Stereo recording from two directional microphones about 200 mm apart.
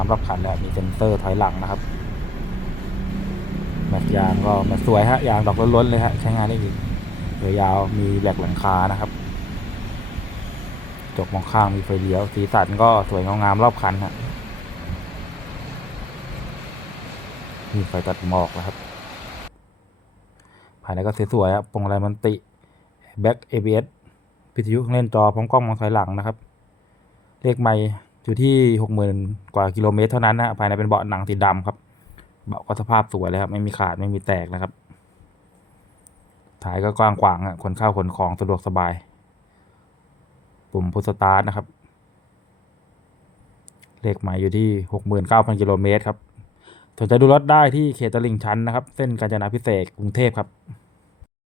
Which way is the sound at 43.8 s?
20° left (ahead or behind).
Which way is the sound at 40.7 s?
15° left (ahead or behind).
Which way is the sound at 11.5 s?
20° left (ahead or behind).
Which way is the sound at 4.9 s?
20° left (ahead or behind).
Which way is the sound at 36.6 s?
20° left (ahead or behind).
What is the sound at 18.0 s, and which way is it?
Speech, 15° left (ahead or behind).